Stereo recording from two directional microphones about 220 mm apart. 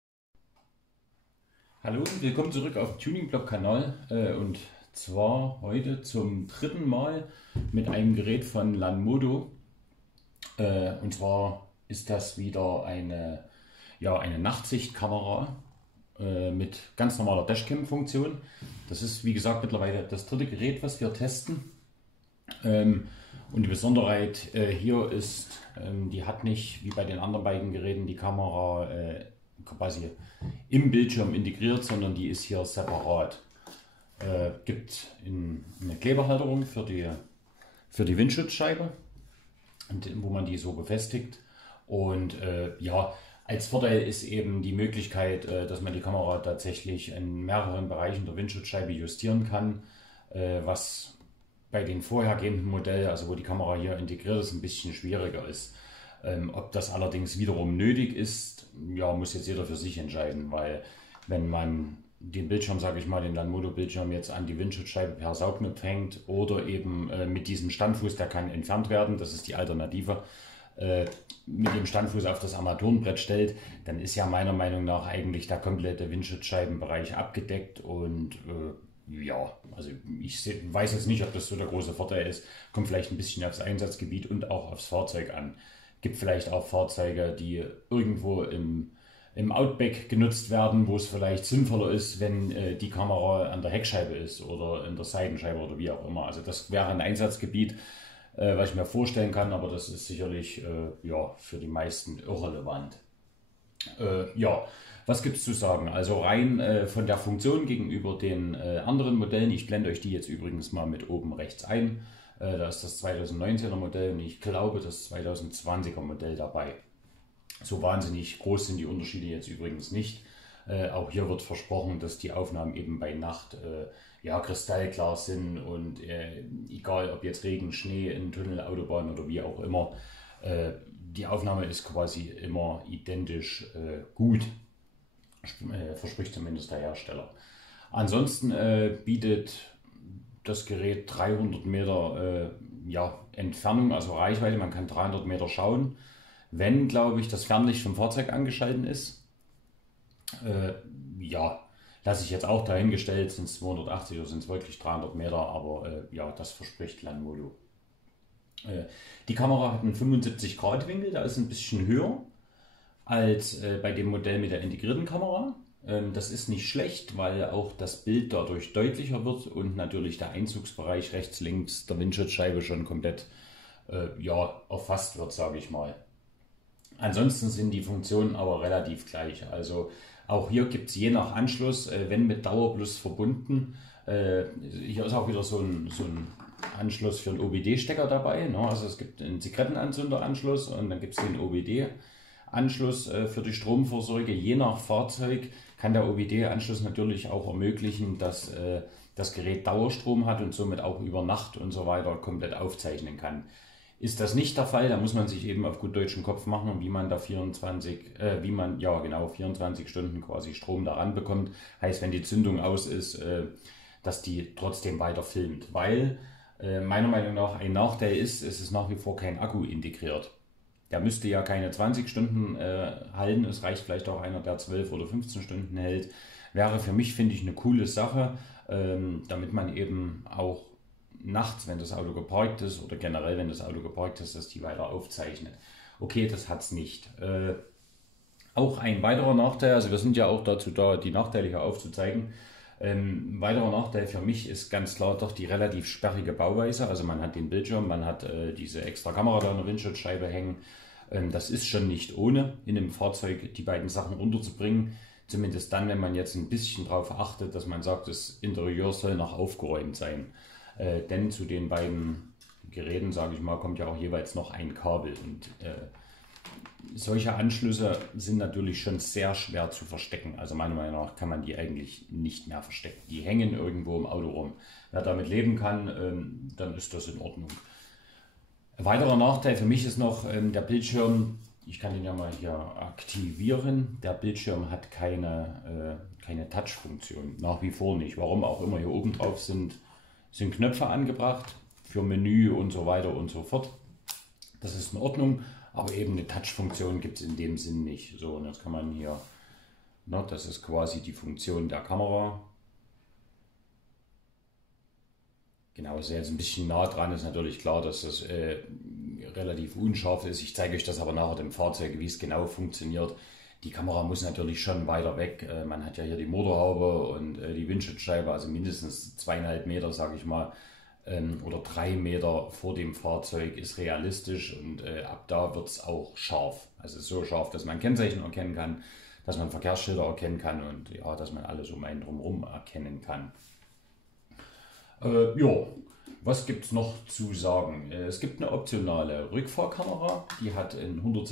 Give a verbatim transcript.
Hallo und willkommen zurück auf dem Tuning-Blog-Kanal äh, und zwar heute zum dritten Mal mit einem Gerät von Lanmodo. Äh, und zwar ist das wieder eine, ja, eine Nachtsichtkamera äh, mit ganz normaler Dashcam-Funktion. Das ist wie gesagt mittlerweile das dritte Gerät, was wir testen. Ähm, und die Besonderheit äh, hier ist, ähm, die hat nicht wie bei den anderen beiden Geräten die Kamera äh, quasi im Bildschirm integriert, sondern die ist hier separat. Äh, gibt in, eine Klebehalterung für die, für die Windschutzscheibe, wo man die so befestigt. Und äh, ja, als Vorteil ist eben die Möglichkeit, äh, dass man die Kamera tatsächlich in mehreren Bereichen der Windschutzscheibe justieren kann, äh, was bei den vorhergehenden Modellen, also wo die Kamera hier integriert ist, ein bisschen schwieriger ist. Ähm, ob das allerdings wiederum nötig ist, ja, muss jetzt jeder für sich entscheiden, weil wenn man den Bildschirm, sage ich mal, den Lanmodo-Bildschirm jetzt an die Windschutzscheibe per Saugnapf hängt oder eben äh, mit diesem Standfuß, der kann entfernt werden, das ist die Alternative, äh, mit dem Standfuß auf das Armaturenbrett stellt, dann ist ja meiner Meinung nach eigentlich der komplette Windschutzscheibenbereich abgedeckt und äh, ja, also ich weiß jetzt nicht, ob das so der große Vorteil ist, kommt vielleicht ein bisschen aufs Einsatzgebiet und auch aufs Fahrzeug an. Gibt vielleicht auch Fahrzeuge, die irgendwo im, im Outback genutzt werden, wo es vielleicht sinnvoller ist, wenn äh, die Kamera an der Heckscheibe ist oder in der Seitenscheibe oder wie auch immer. Also das wäre ein Einsatzgebiet, äh, was ich mir vorstellen kann, aber das ist sicherlich äh, ja, für die meisten irrelevant. Äh, ja, was gibt es zu sagen? Also rein äh, von der Funktion gegenüber den äh, anderen Modellen, ich blende euch die jetzt übrigens mal mit oben rechts ein. Da ist das zweitausendneunzehner Modell und ich glaube das zweitausendzwanziger Modell dabei. So wahnsinnig groß sind die Unterschiede jetzt übrigens nicht. Äh, auch hier wird versprochen, dass die Aufnahmen eben bei Nacht äh, ja, kristallklar sind und äh, egal ob jetzt Regen, Schnee, in Tunnel, Autobahn oder wie auch immer, äh, die Aufnahme ist quasi immer identisch äh, gut, äh, verspricht zumindest der Hersteller. Ansonsten äh, bietet das Gerät dreihundert Meter äh, ja, Entfernung, also Reichweite, man kann dreihundert Meter schauen, wenn, glaube ich, das Fernlicht vom Fahrzeug angeschaltet ist. Äh, ja, lasse ich jetzt auch dahingestellt, sind es zweihundertachtzig oder sind es wirklich dreihundert Meter, aber äh, ja, das verspricht Lanmodo. Äh, die Kamera hat einen fünfundsiebzig Grad Winkel, der ist ein bisschen höher als äh, bei dem Modell mit der integrierten Kamera. Das ist nicht schlecht, weil auch das Bild dadurch deutlicher wird und natürlich der Einzugsbereich rechts, links der Windschutzscheibe schon komplett äh, ja, erfasst wird, sage ich mal. Ansonsten sind die Funktionen aber relativ gleich. Also auch hier gibt es je nach Anschluss, äh, wenn mit Dauerplus verbunden, äh, hier ist auch wieder so ein, so ein Anschluss für einen O B D-Stecker dabei. Ne? Also es gibt einen Zigarettenanzünderanschluss und dann gibt es den O B D-Anschluss äh, für die Stromvorsorge. Je nach Fahrzeug kann der O B D-Anschluss natürlich auch ermöglichen, dass äh, das Gerät Dauerstrom hat und somit auch über Nacht und so weiter komplett aufzeichnen kann. Ist das nicht der Fall, da muss man sich eben auf gut deutschen Kopf machen, wie man da vierundzwanzig, äh, wie man, ja genau, vierundzwanzig Stunden quasi Strom daran bekommt. Heißt, wenn die Zündung aus ist, äh, dass die trotzdem weiter filmt. Weil äh, meiner Meinung nach ein Nachteil ist, es ist nach wie vor kein Akku integriert. Der müsste ja keine zwanzig Stunden äh, halten, es reicht vielleicht auch einer, der zwölf oder fünfzehn Stunden hält. Wäre für mich, finde ich, eine coole Sache, ähm, damit man eben auch nachts, wenn das Auto geparkt ist oder generell, wenn das Auto geparkt ist, dass die weiter aufzeichnet. Okay, das hat es nicht. Äh, auch ein weiterer Nachteil, also wir sind ja auch dazu da, die Nachteile hier aufzuzeigen. Ähm, ein weiterer Nachteil für mich ist ganz klar doch die relativ sperrige Bauweise. Also man hat den Bildschirm, man hat äh, diese extra Kamera da an der Windschutzscheibe hängen. Ähm, das ist schon nicht ohne, in einem Fahrzeug die beiden Sachen unterzubringen. Zumindest dann, wenn man jetzt ein bisschen darauf achtet, dass man sagt, das Interieur soll noch aufgeräumt sein. Äh, denn zu den beiden Geräten, sage ich mal, kommt ja auch jeweils noch ein Kabel. Und äh, solche Anschlüsse sind natürlich schon sehr schwer zu verstecken. Also meiner Meinung nach kann man die eigentlich nicht mehr verstecken. Die hängen irgendwo im Auto rum. Wer damit leben kann, ähm, dann ist das in Ordnung. Ein weiterer Nachteil für mich ist noch ähm, der Bildschirm. Ich kann den ja mal hier aktivieren. Der Bildschirm hat keine, äh, keine Touch-Funktion. Nach wie vor nicht. Warum auch immer. Hier oben drauf sind sind Knöpfe angebracht für Menü und so weiter und so fort. Das ist in Ordnung, aber eben eine Touch-Funktion gibt es in dem Sinn nicht. So, und jetzt kann man hier, na, das ist quasi die Funktion der Kamera. Genau, ist jetzt ein bisschen nah dran, ist natürlich klar, dass das äh, relativ unscharf ist. Ich zeige euch das aber nachher dem Fahrzeug, wie es genau funktioniert. Die Kamera muss natürlich schon weiter weg. Man hat ja hier die Motorhaube und die Windschutzscheibe, also mindestens zweieinhalb Meter, sage ich mal, oder drei Meter vor dem Fahrzeug ist realistisch und ab da wird es auch scharf. Also so scharf, dass man Kennzeichen erkennen kann, dass man Verkehrsschilder erkennen kann und ja, dass man alles um einen drumherum erkennen kann. Äh, ja, was gibt es noch zu sagen? Es gibt eine optionale Rückfahrkamera, die hat einen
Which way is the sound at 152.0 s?
40° left (ahead or behind).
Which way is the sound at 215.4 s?
40° left (ahead or behind).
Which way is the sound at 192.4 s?
40° left (ahead or behind).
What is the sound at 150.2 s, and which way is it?
Speech, 40° left (ahead or behind).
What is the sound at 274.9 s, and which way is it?
Speech, 45° left (ahead or behind).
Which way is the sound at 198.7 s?
40° left (ahead or behind).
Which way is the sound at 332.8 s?
45° left (ahead or behind).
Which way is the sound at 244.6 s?
45° left (ahead or behind).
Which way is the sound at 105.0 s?
40° left (ahead or behind).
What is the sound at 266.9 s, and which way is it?
Speech, 40° left (ahead or behind).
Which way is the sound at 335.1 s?
45° left (ahead or behind).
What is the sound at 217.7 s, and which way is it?
Speech, 40° left (ahead or behind).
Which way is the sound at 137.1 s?
40° left (ahead or behind).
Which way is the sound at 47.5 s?
40° left (ahead or behind).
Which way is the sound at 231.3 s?
40° left (ahead or behind).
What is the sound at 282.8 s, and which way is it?
Speech, 40° left (ahead or behind).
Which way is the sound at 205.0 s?
40° left (ahead or behind).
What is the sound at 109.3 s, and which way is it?
Speech, 40° left (ahead or behind).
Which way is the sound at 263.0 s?
40° left (ahead or behind).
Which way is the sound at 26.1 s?
40° left (ahead or behind).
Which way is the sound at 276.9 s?
40° left (ahead or behind).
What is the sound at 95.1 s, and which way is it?
Speech, 40° left (ahead or behind).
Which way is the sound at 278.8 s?
40° left (ahead or behind).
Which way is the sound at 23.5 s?
40° left (ahead or behind).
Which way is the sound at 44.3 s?
40° left (ahead or behind).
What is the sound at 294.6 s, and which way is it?
Speech, 40° left (ahead or behind).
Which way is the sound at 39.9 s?
40° left (ahead or behind).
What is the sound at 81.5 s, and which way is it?
Speech, 40° left (ahead or behind).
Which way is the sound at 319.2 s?
50° left (ahead or behind).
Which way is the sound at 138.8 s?
40° left (ahead or behind).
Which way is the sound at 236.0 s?
40° left (ahead or behind).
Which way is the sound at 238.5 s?
45° left (ahead or behind).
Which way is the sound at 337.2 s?
40° left (ahead or behind).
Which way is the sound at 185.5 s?
35° left (ahead or behind).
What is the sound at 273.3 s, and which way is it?
Speech, 40° left (ahead or behind).